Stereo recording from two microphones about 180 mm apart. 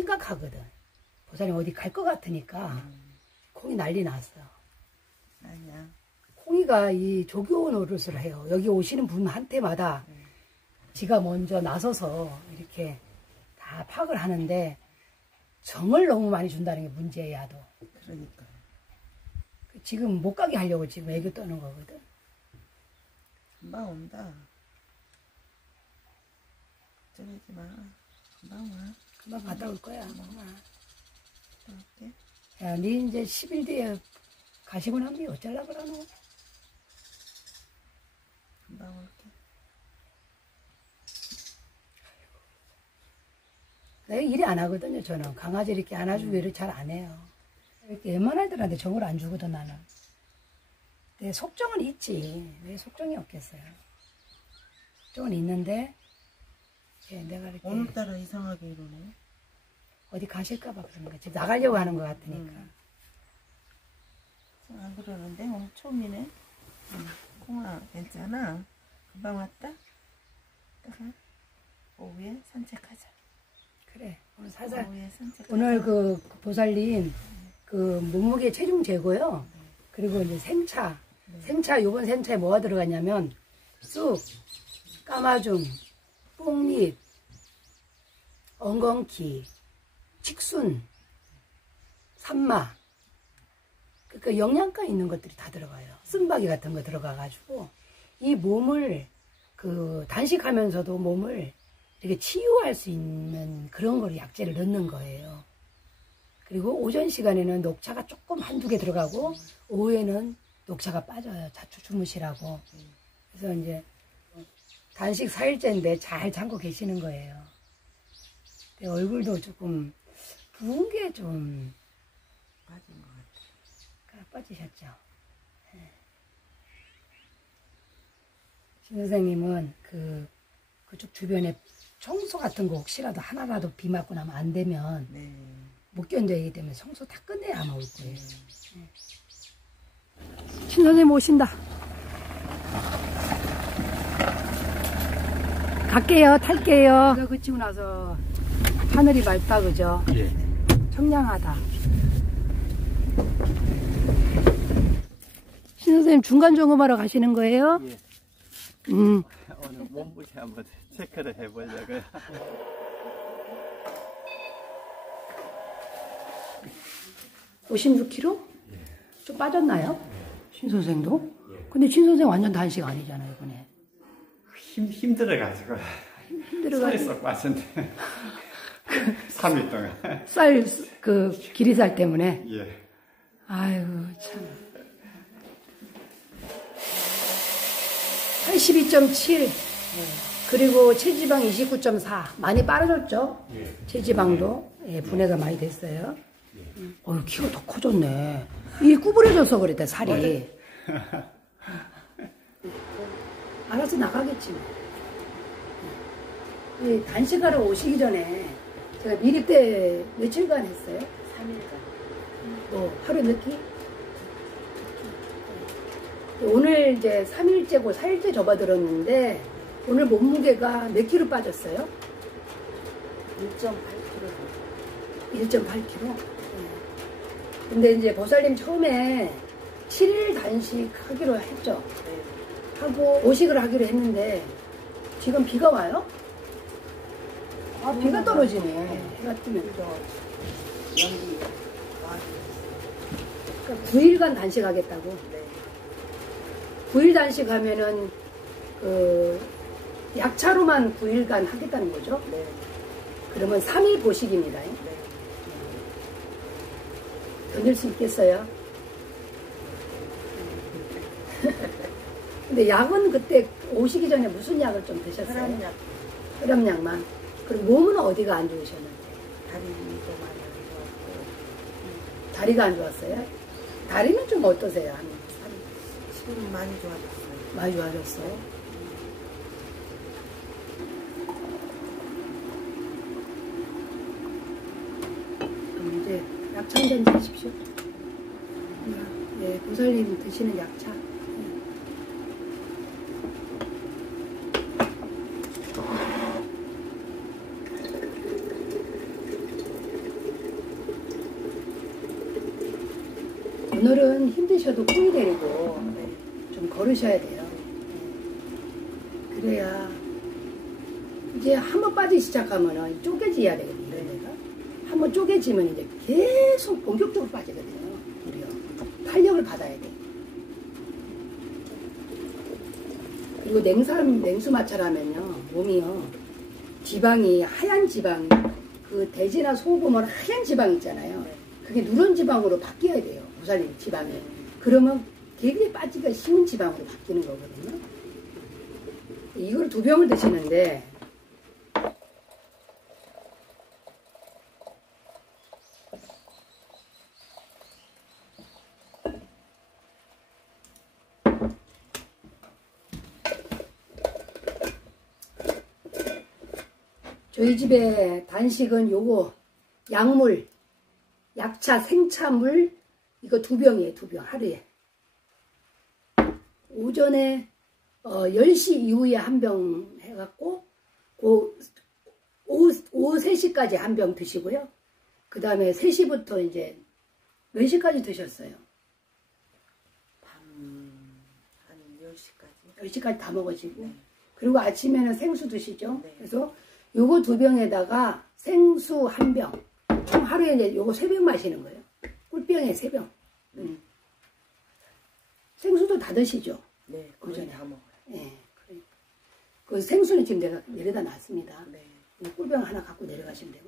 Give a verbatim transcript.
심각하거든. 보살님 어디 갈 것 같으니까 음. 콩이 난리 났어. 아니야. 콩이가 이 조교 노릇을 해요. 여기 오시는 분한테마다 음. 지가 먼저 나서서 이렇게 다 파악을 하는데 정을 너무 많이 준다는 게 문제야. 도. 그러니까. 지금 못 가게 하려고 지금 애교 떠는 거거든. 금방 온다. 걱정하지 마. 금방 와. 금방 갔다 올 거야. 금방 와. 갔다 올게. 야, 니 이제 십 일 뒤에 가시고 나면 어쩌려고 그러노? 금방 올게. 내가 일이 안 하거든요, 저는. 강아지 이렇게 안아주고 일을 잘 안 해요. 이렇게 웬만한 애들한테 정을 안 주거든, 나는. 내 속정은 있지. 왜 속정이 없겠어요? 속정은 있는데, 예, 내가 이렇게. 오늘따라 이상하게 이러네. 어디 가실까봐 그러는 거야. 지금 나가려고 하는 것 같으니까. 음. 안 그러는데, 오늘 처음이네. 응. 콩아, 괜찮아? 금방 왔다? 따가 오후에 산책하자. 그래. 오늘 살살. 오늘 그 보살님 네. 그 몸무게 체중 재고요. 네. 그리고 이제 생차. 네. 생차 요번 생차에 뭐가 들어갔냐면 쑥, 까마줌, 뽕잎, 엉겅키, 칡순, 산마. 그러니까 영양가 있는 것들이 다 들어가요. 쓴바귀 같은 거 들어가가지고 이 몸을 그 단식하면서도 몸을 이렇게 치유할 수 있는 그런 거를 약재를 넣는 거예요. 그리고 오전 시간에는 녹차가 조금 한두 개 들어가고 오후에는 녹차가 빠져요. 자주 주무시라고. 그래서 이제 단식 사 일째인데 잘 참고 계시는 거예요. 얼굴도 조금 부은 게 좀 빠진 것 같아요. 빠지셨죠. 네. 신 선생님은 그 그쪽 주변에 청소 같은 거 혹시라도 하나라도 비 맞고 나면 안 되면 네. 못 견뎌야 되면 청소 다 끝내야 아마 올 거예요. 네. 신 선생님 오신다. 갈게요. 탈게요. 비가 그치고 나서 하늘이 맑다 그죠? 예. 청량하다. 신 선생님 중간 점검하러 가시는 거예요? 예. 음. 오늘 몸무게 한번 체크를 해보려고요. 오십육 킬로그램? 예. 좀 빠졌나요? 예. 신 선생도? 예. 근데 신 선생 완전 단식 아니잖아요, 이번에. 힘, 힘들어가지고. 힘, 힘들어가지고. 살이 쏙 빠졌는데. 삼 일 동안. 쌀, 그, 기리살 때문에? 예. 아이고, 참. 팔십이 점 칠. 네. 그리고 체지방 이십구 점 사. 많이 빠져졌죠? 예. 체지방도. 예, 분해가 많이 됐어요. 예. 음. 어휴, 키가 더 커졌네. 이게 구부려져서 그랬다, 살이. 알아서 나가겠지. 이 단식하러 오시기 전에 제가 미리 때 며칠간 했어요? 삼 일간. 뭐 하루 몇 끼? 오늘 이제 삼 일째고 사 일째 접어들었는데 오늘 몸무게가 몇 킬로 빠졌어요? 일 점 팔 킬로. 일 점 팔 킬로? 네. 근데 이제 보살님 처음에 칠 일 단식하기로 했죠? 네. 하고 오식을 하기로 했는데 지금 비가 와요? 아, 음, 비가 떨어지네. 네. 해가 뜨면. 연기. 그러니까 구 일간 단식하겠다고? 네. 구 일 단식하면은 그 약차로만 구 일간 하겠다는 거죠? 네. 그러면 삼 일 보식입니다. 네. 견딜 수 있겠어요? 근데 약은 그때 오시기 전에 무슨 약을 좀 드셨어요? 혈압약. 혈압약만. 그리고 몸은 어디가 안 좋으셨는데? 다리도 많이 안 좋았고. 다리가 안 좋았어요? 다리는 좀 어떠세요? 지금 많이 좋아졌어요. 많이 좋아졌어요? 그럼 이제 약차 한 잔 드십시오. 예, 보살님 드시는 약차. 오늘은 힘드셔도 콩이 데리고 좀 걸으셔야 돼요. 그래야 이제 한번 빠지기 시작하면은 쪼개져야 되거든요. 이런 한번 쪼개지면 이제 계속 본격적으로 빠지거든요. 우리요. 탄력을 받아야 돼. 그리고 냉수, 냉수 마찰하면요, 몸이요, 지방이 하얀 지방, 그 돼지나 소 보면 하얀 지방 있잖아요. 그게 누런 지방으로 바뀌어야 돼요. 보살님 지방이. 그러면 되게 빠지기가 쉬운 지방으로 바뀌는 거거든요. 이걸 두 병을 드시는데 저희 집에 단식은 요거 약물, 약차, 생차물 이거 두 병이에요. 두 병 하루에. 오전에 어, 열 시 이후에 한 병 해갖고 오, 오후, 오후 세 시까지 한 병 드시고요. 그 다음에 세 시부터 이제 몇 시까지 드셨어요? 밤 한 열 시까지. 열 시까지 다 먹어지고. 네. 그리고 아침에는 생수 드시죠. 네. 그래서 요거 두 병에다가 생수 한 병. 총 하루에 이제 요거 세 병 마시는 거예요. 꿀병에 세 병. 음. 생수도 다 드시죠? 네, 거의 다 먹어요. 네, 그래. 그 생수는 지금 내가 내려다 놨습니다. 네. 꿀병 하나 갖고 내려가시면 되고.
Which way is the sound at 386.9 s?
20° left (ahead or behind).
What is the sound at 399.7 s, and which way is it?
Speech, 15° left (ahead or behind).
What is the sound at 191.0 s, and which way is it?
Speech, centre (ahead or behind).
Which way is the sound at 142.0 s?
Centre (ahead or behind).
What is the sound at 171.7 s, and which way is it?
Speech, 10° left (ahead or behind).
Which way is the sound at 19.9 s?
5° right (ahead or behind).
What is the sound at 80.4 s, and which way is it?
A woman's voice, 10° right (ahead or behind).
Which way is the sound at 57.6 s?
20° left (ahead or behind).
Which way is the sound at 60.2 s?
10° right (ahead or behind).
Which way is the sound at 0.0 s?
10° right (ahead or behind).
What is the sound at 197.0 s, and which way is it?
Speech, 5° left (ahead or behind).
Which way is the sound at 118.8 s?
5° right (ahead or behind).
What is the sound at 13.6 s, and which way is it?
Speech, 10° right (ahead or behind).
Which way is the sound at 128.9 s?
10° right (ahead or behind).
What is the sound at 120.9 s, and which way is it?
Speech, 10° right (ahead or behind).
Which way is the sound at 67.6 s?
15° left (ahead or behind).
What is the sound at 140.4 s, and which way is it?
Speech, 25° left (ahead or behind).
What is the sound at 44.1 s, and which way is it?
Speech, 10° right (ahead or behind).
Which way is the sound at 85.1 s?
10° right (ahead or behind).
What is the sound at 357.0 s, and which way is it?
A woman's voice, 20° left (ahead or behind).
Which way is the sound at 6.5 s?
10° right (ahead or behind).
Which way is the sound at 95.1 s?
10° right (ahead or behind).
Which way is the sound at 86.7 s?
5° right (ahead or behind).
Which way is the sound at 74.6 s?
10° right (ahead or behind).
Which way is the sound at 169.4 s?
5° right (ahead or behind).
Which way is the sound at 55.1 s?
5° right (ahead or behind).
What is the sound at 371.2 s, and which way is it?
A woman's voice, 15° left (ahead or behind).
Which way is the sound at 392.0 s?
20° left (ahead or behind).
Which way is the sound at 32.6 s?
5° right (ahead or behind).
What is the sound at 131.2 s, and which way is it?
Speech, 10° right (ahead or behind).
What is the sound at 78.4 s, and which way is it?
A woman's voice, 10° right (ahead or behind).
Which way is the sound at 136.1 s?
Centre (ahead or behind).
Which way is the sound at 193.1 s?
15° right (ahead or behind).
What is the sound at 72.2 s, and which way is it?
Speech, 10° left (ahead or behind).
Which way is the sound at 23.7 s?
20° left (ahead or behind).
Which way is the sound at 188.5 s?
Centre (ahead or behind).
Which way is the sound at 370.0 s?
15° left (ahead or behind).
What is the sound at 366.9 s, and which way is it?
A woman's voice, 20° left (ahead or behind).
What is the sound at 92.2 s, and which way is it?
A woman's voice, 10° right (ahead or behind).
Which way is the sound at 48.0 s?
Centre (ahead or behind).